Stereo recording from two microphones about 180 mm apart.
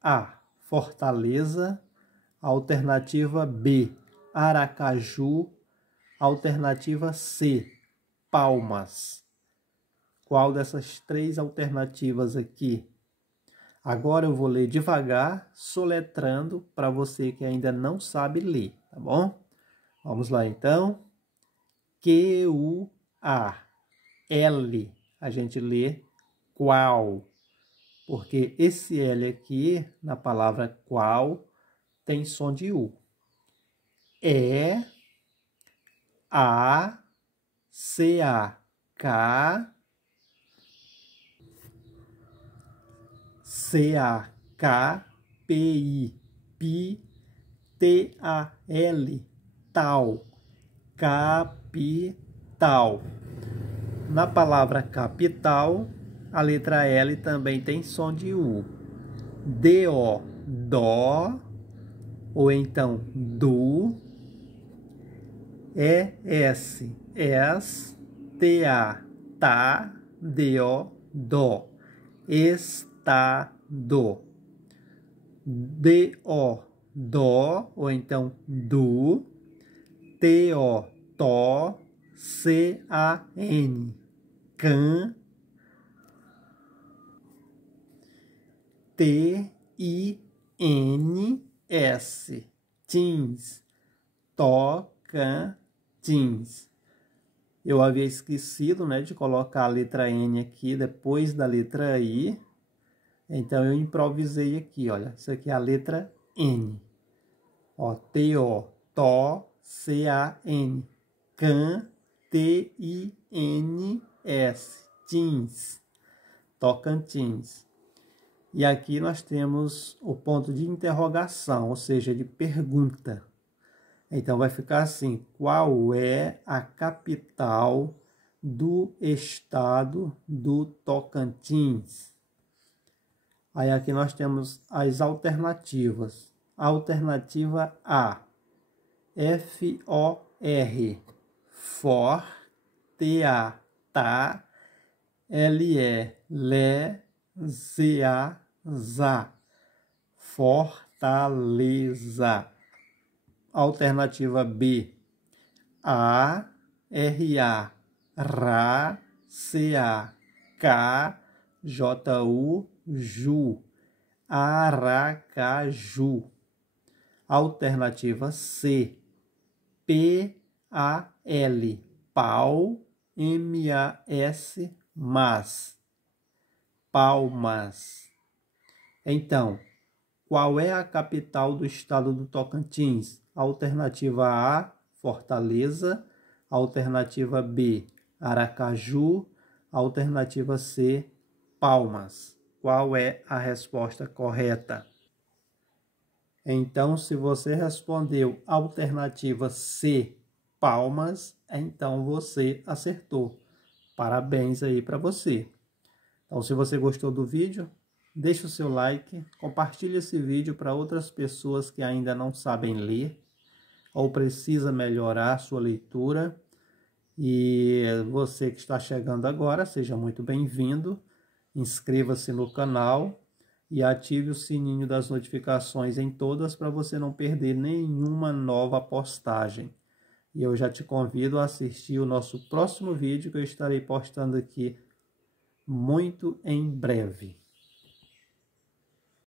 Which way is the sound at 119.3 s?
25° right (ahead or behind).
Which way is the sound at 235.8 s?
15° right (ahead or behind).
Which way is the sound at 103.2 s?
20° right (ahead or behind).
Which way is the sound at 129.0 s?
35° right (ahead or behind).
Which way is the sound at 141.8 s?
35° right (ahead or behind).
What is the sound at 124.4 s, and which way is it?
Speech, 35° right (ahead or behind).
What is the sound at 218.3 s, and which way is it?
Speech, 20° right (ahead or behind).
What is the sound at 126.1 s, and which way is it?
Speech, 20° right (ahead or behind).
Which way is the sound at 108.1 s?
30° right (ahead or behind).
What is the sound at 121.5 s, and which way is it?
Speech, 20° right (ahead or behind).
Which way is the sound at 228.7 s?
25° right (ahead or behind).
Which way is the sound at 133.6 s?
25° right (ahead or behind).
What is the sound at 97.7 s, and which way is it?
Speech, 25° right (ahead or behind).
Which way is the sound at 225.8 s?
40° right (ahead or behind).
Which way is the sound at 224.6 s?
25° right (ahead or behind).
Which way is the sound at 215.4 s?
20° right (ahead or behind).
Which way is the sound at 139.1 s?
35° right (ahead or behind).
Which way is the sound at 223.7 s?
40° right (ahead or behind).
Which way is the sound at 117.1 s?
30° right (ahead or behind).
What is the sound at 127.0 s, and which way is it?
Speech, 30° right (ahead or behind).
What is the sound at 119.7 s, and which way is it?
Speech, 20° right (ahead or behind).